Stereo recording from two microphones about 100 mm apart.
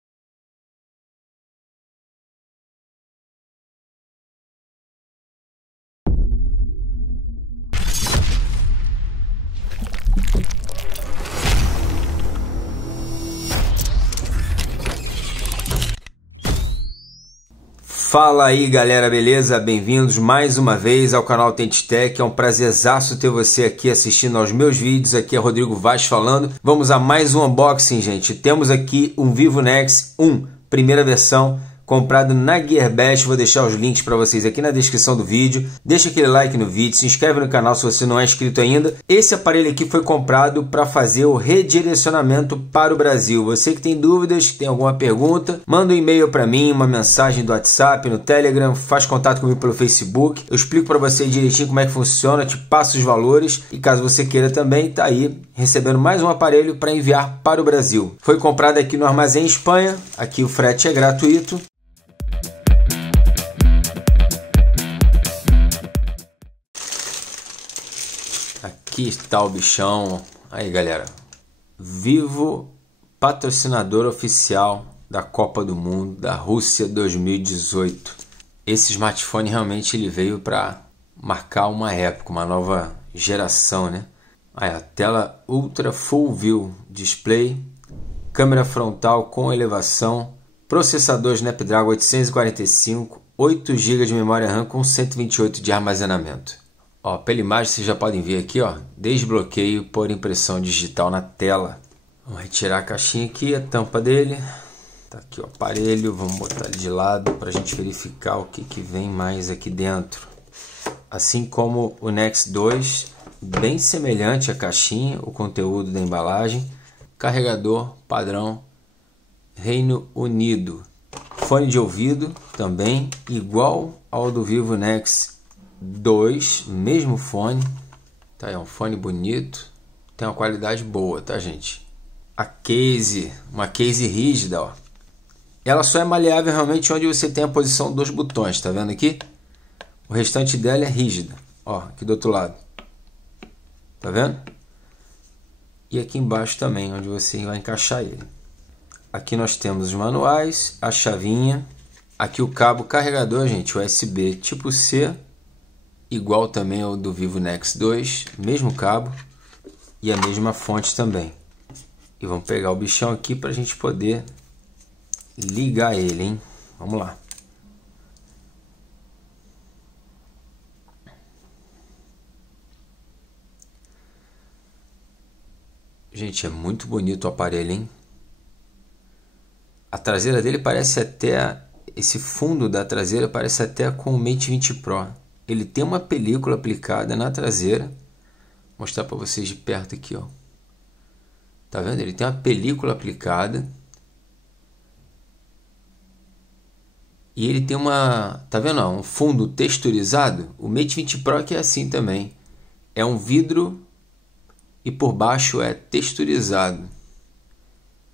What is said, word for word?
Fala aí galera, beleza? Bem-vindos mais uma vez ao canal TenTech. É um prazerzaço ter você aqui assistindo aos meus vídeos. Aqui é Rodrigo Vaz falando. Vamos a mais um unboxing, gente. Temos aqui um Vivo Nex um, primeira versão, comprado na Gearbest. Vou deixar os links para vocês aqui na descrição do vídeo. Deixa aquele like no vídeo, se inscreve no canal se você não é inscrito ainda. Esse aparelho aqui foi comprado para fazer o redirecionamento para o Brasil. Você que tem dúvidas, que tem alguma pergunta, manda um e-mail para mim, uma mensagem do WhatsApp, no Telegram, faz contato comigo pelo Facebook. Eu explico para você direitinho como é que funciona, te passo os valores e caso você queira também, tá aí recebendo mais um aparelho para enviar para o Brasil. Foi comprado aqui no Armazém Espanha, aqui o frete é gratuito. Aqui está o bichão. Aí galera, Vivo, patrocinador oficial da Copa do Mundo da Rússia dois mil e dezoito. Esse smartphone realmente ele veio para marcar uma época, uma nova geração, né? Aí a tela Ultra Full View Display, câmera frontal com elevação, processador Snapdragon oitocentos e quarenta e cinco, oito gigas de memória RAM com cento e vinte e oito de armazenamento. Ó, pela imagem vocês já podem ver aqui, ó, desbloqueio por impressão digital na tela. Vamos retirar a caixinha aqui, a tampa dele. Tá aqui o aparelho, vamos botar ele de lado para a gente verificar o que, que vem mais aqui dentro. Assim como o Nex dois, bem semelhante à caixinha, o conteúdo da embalagem. Carregador padrão Reino Unido. Fone de ouvido também igual ao do Vivo Nex dois, mesmo fone, tá? É um fone bonito, tem uma qualidade boa, tá gente? A case, uma case rígida, ó. Ela só é maleável realmente onde você tem a posição dos botões, tá vendo aqui? O restante dela é rígida, ó, aqui do outro lado, tá vendo? E aqui embaixo também, onde você vai encaixar ele. Aqui nós temos os manuais, a chavinha, aqui o cabo carregador, gente, U S B tipo C, igual também ao do Vivo Nex dois, mesmo cabo e a mesma fonte também. E vamos pegar o bichão aqui para a gente poder ligar ele, hein? Vamos lá. Gente, é muito bonito o aparelho, hein? A traseira dele parece até... Esse fundo da traseira parece até com o Mate vinte Pro. Ele tem uma película aplicada na traseira. Vou mostrar para vocês de perto aqui, ó. Tá vendo? Ele tem uma película aplicada. E ele tem uma... Tá vendo? Um fundo texturizado. O Mate vinte Pro que é assim também. É um vidro e por baixo é texturizado.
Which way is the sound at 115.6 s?
20° left (ahead or behind).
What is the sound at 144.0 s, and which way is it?
Speech, 15° left (ahead or behind).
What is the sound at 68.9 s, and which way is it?
Speech, 15° left (ahead or behind).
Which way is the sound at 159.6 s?
20° left (ahead or behind).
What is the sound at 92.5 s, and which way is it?
Speech, 20° left (ahead or behind).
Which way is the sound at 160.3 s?
25° left (ahead or behind).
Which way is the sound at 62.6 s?
Centre (ahead or behind).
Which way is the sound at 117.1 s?
10° left (ahead or behind).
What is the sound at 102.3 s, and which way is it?
Speech, 10° left (ahead or behind).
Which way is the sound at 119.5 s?
10° left (ahead or behind).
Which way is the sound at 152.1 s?
5° left (ahead or behind).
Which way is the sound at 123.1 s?
20° left (ahead or behind).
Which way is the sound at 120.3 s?
15° left (ahead or behind).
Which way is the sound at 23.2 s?
15° left (ahead or behind).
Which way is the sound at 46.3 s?
15° left (ahead or behind).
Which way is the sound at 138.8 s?
5° left (ahead or behind).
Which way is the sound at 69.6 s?
15° left (ahead or behind).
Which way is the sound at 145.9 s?
10° left (ahead or behind).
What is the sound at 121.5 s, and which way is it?
Speech, 30° left (ahead or behind).